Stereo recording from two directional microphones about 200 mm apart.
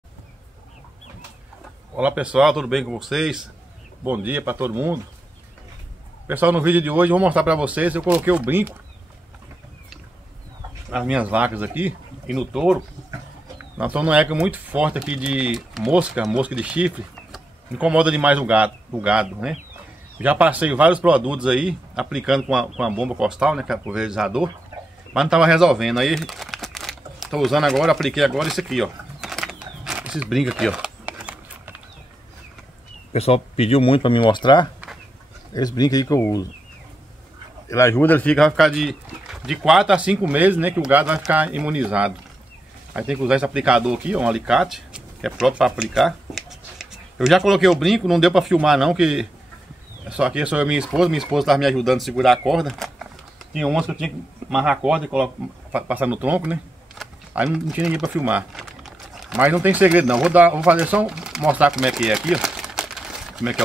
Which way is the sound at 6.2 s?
10° right (ahead or behind).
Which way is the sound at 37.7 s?
15° left (ahead or behind).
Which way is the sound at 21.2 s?
5° right (ahead or behind).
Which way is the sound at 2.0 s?
5° right (ahead or behind).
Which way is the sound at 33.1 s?
30° left (ahead or behind).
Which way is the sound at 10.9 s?
5° right (ahead or behind).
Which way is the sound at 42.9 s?
5° right (ahead or behind).